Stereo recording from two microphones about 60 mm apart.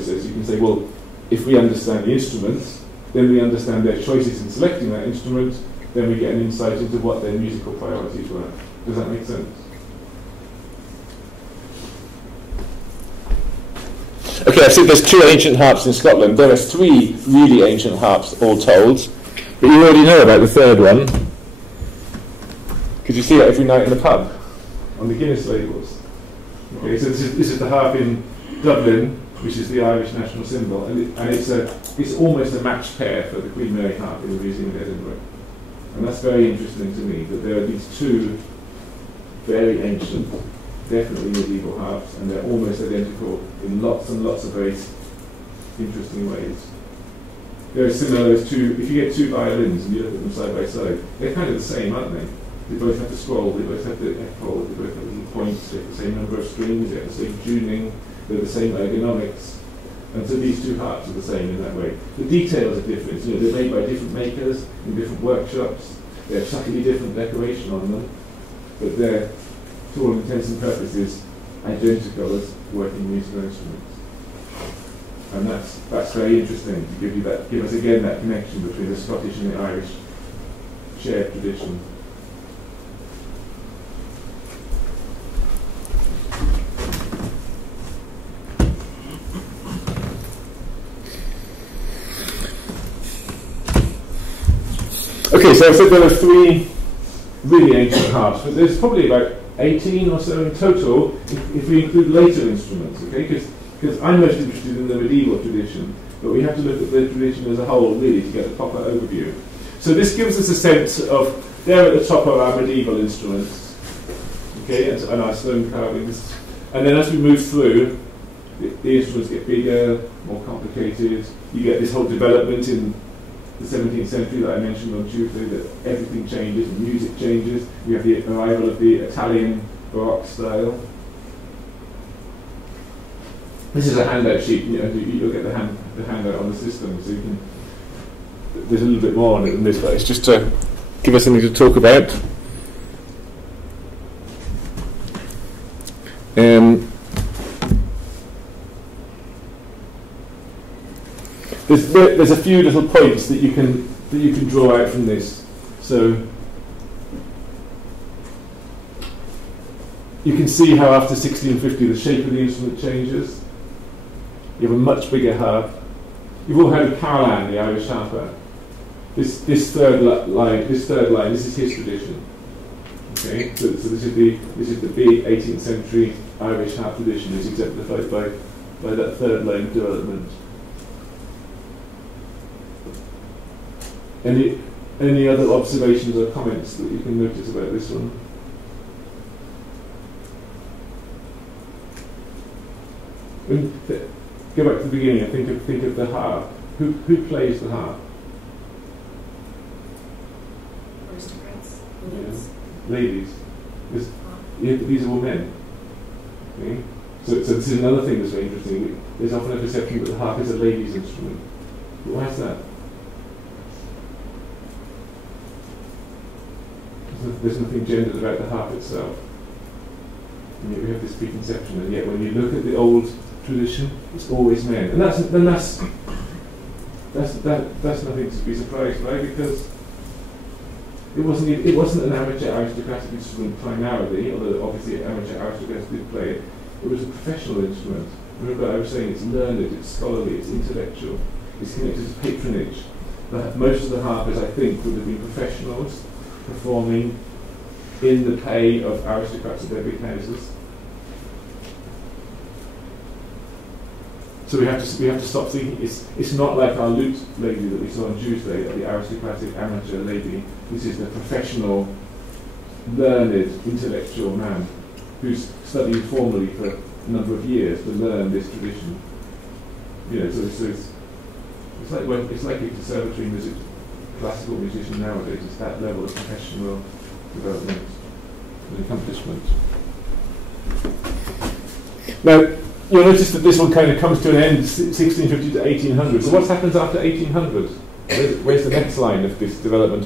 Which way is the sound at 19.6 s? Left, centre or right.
Centre.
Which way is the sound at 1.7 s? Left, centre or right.
Centre.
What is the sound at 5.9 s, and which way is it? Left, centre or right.
A man's voice, centre.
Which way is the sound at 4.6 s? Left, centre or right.
Left.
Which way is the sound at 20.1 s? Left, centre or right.
Right.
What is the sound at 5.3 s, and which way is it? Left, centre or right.
A man's voice, centre.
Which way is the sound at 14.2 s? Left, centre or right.
Centre.